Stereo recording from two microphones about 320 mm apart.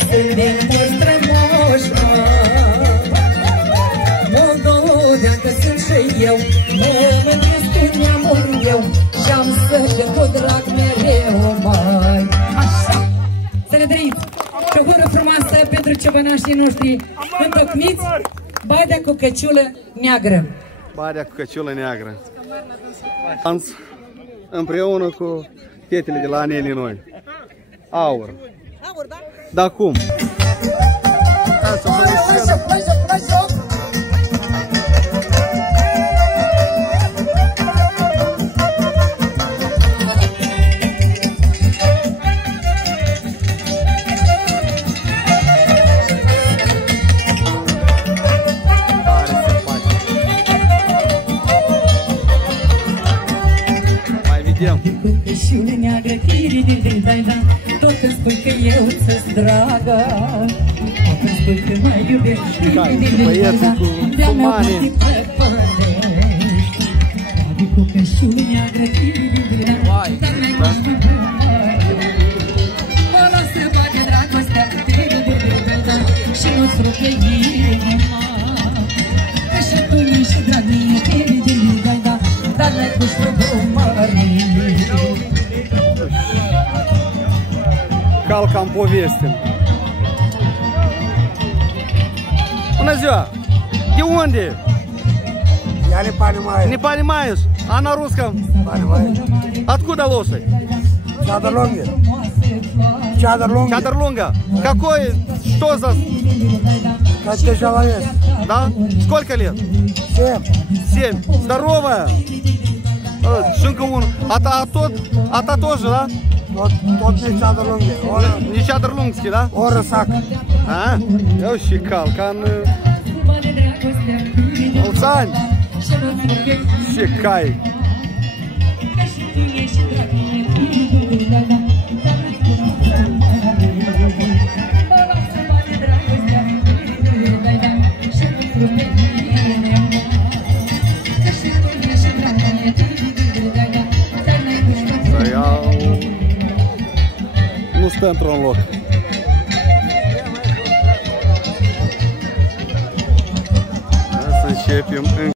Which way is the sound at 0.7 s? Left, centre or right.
Left.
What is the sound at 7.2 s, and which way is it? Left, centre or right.
Music, centre.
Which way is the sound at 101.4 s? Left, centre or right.
Centre.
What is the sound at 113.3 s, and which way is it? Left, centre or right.
Music, centre.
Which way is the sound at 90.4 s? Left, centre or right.
Right.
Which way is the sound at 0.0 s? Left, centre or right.
Left.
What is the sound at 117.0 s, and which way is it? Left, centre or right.
Speech, centre.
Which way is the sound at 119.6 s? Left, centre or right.
Centre.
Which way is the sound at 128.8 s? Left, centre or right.
Right.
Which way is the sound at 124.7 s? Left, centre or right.
Centre.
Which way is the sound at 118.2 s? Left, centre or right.
Centre.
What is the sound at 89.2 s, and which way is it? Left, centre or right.
Speech, right.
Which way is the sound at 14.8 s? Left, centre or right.
Left.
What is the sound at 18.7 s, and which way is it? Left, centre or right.
A woman's voice, left.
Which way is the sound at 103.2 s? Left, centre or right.
Centre.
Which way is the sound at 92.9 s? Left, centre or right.
Centre.